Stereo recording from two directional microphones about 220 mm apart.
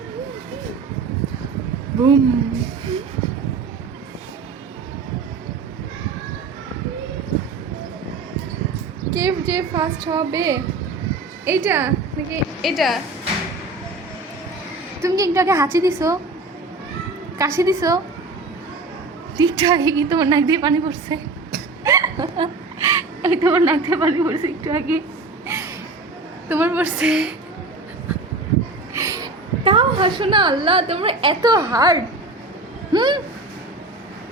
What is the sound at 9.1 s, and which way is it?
A woman's voice, 10° right (ahead or behind).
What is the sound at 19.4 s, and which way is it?
A woman's voice, 20° right (ahead or behind).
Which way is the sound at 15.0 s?
15° right (ahead or behind).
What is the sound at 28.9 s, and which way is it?
A woman's voice, 15° right (ahead or behind).